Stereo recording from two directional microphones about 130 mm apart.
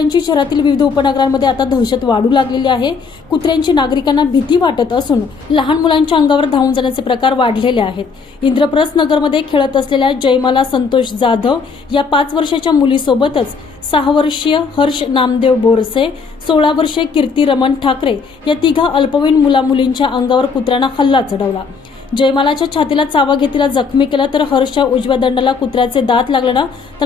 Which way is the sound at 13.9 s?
40° left (ahead or behind).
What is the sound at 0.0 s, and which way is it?
A woman's voice, 30° left (ahead or behind).